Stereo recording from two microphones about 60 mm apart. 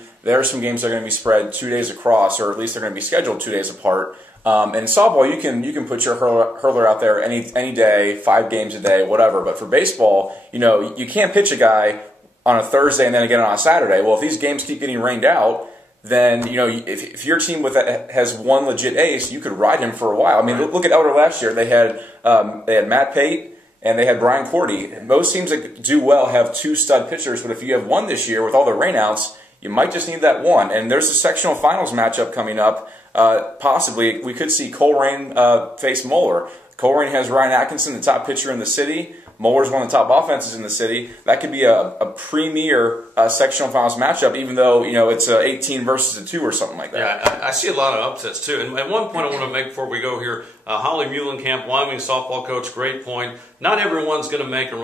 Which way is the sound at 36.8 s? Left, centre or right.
Right.